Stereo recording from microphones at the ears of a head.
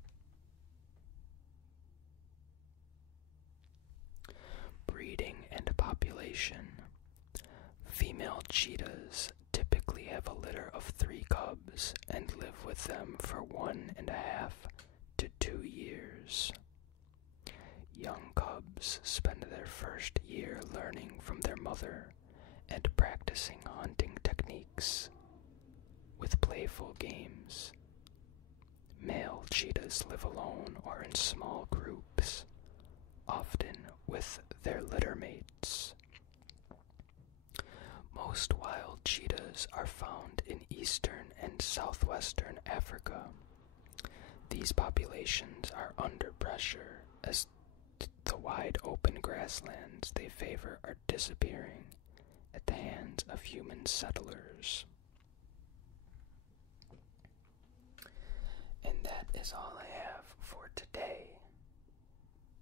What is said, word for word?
Breeding and population. Female cheetahs typically have a litter of three cubs and live with them for one and a half to two years. Young cubs spend their first year learning from their mother and practicing hunting techniques with playful games. Male cheetahs live alone or in small groups, often with their litter mates. Most wild cheetahs are found in eastern and southwestern Africa. These populations are under pressure as the wide open grasslands they favor are disappearing at the hands of human settlers. And that is all I have for today.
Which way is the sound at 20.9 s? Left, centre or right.
Left.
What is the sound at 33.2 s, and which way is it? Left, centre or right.
Whispering, left.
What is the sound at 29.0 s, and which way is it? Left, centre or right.
Speech, left.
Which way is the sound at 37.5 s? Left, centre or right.
Left.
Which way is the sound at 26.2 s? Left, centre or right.
Left.